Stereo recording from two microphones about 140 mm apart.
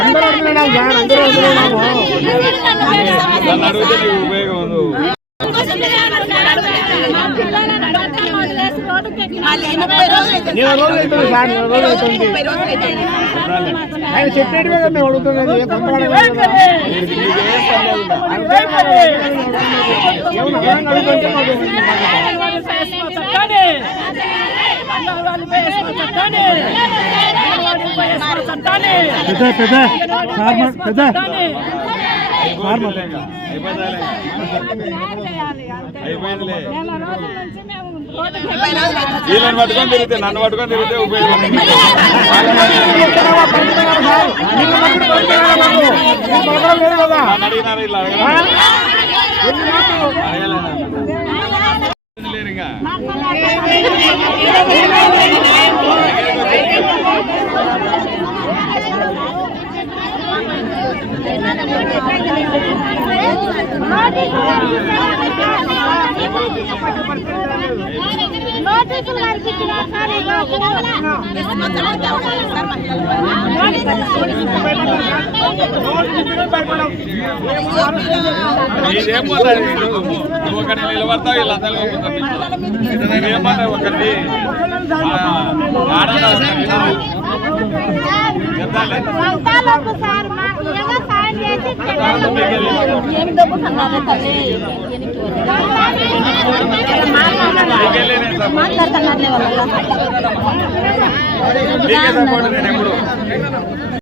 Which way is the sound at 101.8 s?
20° right (ahead or behind).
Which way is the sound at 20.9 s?
20° left (ahead or behind).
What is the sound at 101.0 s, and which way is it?
Speech, 90° right.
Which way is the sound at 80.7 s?
5° right (ahead or behind).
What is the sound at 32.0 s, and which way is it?
Chatter, 90° left.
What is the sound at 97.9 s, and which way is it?
Speech, 10° right (ahead or behind).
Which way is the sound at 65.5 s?
Centre (ahead or behind).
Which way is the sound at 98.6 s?
20° left (ahead or behind).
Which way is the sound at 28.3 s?
15° left (ahead or behind).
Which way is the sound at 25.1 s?
20° left (ahead or behind).